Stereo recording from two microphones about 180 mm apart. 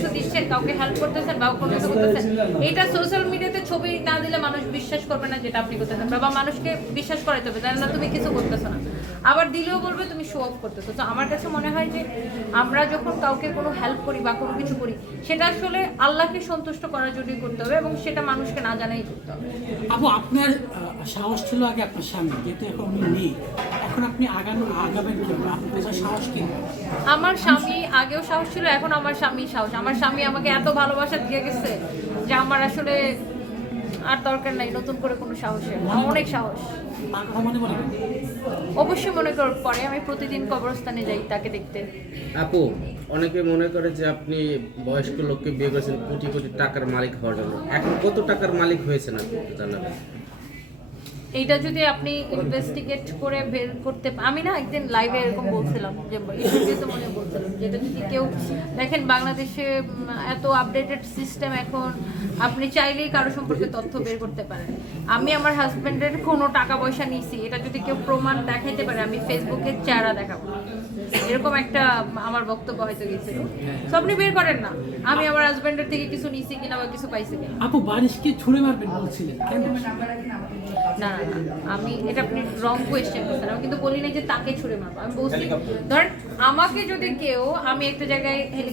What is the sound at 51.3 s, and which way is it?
A woman's voice, 5° right (ahead or behind).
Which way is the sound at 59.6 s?
5° left (ahead or behind).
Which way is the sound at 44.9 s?
70° right (ahead or behind).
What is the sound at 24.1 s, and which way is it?
A woman's voice, 25° left (ahead or behind).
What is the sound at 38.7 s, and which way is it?
A woman's voice, centre (ahead or behind).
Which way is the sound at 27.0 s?
Centre (ahead or behind).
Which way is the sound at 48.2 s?
70° right (ahead or behind).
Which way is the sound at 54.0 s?
Centre (ahead or behind).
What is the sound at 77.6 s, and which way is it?
A woman's voice, 30° left (ahead or behind).